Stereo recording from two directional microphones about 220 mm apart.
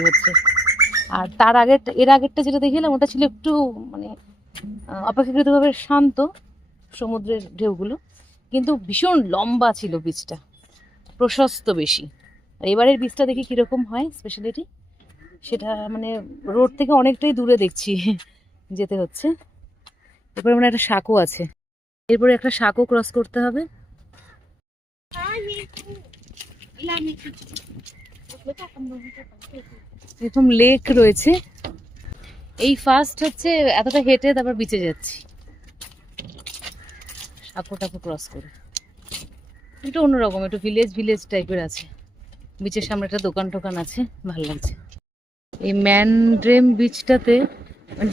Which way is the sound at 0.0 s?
30° right (ahead or behind).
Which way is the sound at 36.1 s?
40° right (ahead or behind).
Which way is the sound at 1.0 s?
Centre (ahead or behind).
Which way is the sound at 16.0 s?
15° left (ahead or behind).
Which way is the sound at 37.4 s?
5° left (ahead or behind).